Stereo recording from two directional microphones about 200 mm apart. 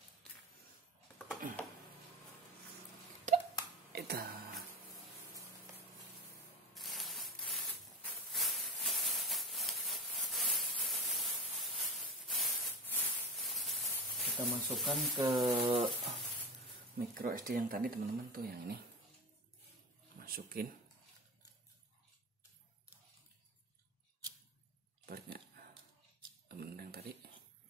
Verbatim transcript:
Ito. Kita masukkan ke micro S D yang tadi teman-teman, tuh yang ini masukin, baliknya teman yang tadi.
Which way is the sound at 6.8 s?
Centre (ahead or behind).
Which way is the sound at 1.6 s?
10° left (ahead or behind).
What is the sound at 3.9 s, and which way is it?
Music, 50° right (ahead or behind).